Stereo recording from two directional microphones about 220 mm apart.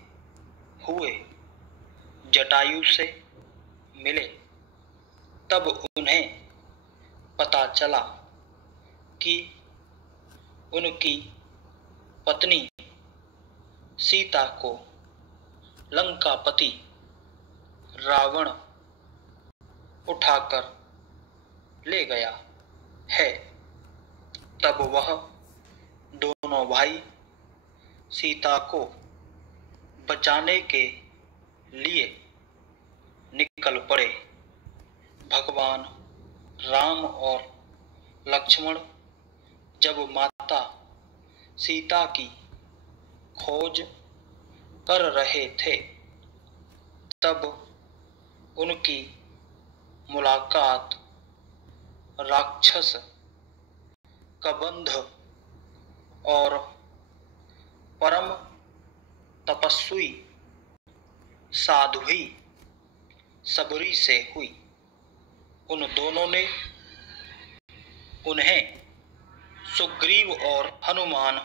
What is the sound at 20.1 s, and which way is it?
A man's voice, 50° right (ahead or behind).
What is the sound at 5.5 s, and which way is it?
A man's voice, 50° right (ahead or behind).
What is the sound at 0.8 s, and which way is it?
A man's voice, 50° right (ahead or behind).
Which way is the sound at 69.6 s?
50° right (ahead or behind).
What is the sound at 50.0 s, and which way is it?
Speech, 50° right (ahead or behind).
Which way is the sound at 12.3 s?
50° right (ahead or behind).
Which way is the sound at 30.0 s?
50° right (ahead or behind).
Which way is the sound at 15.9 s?
55° right (ahead or behind).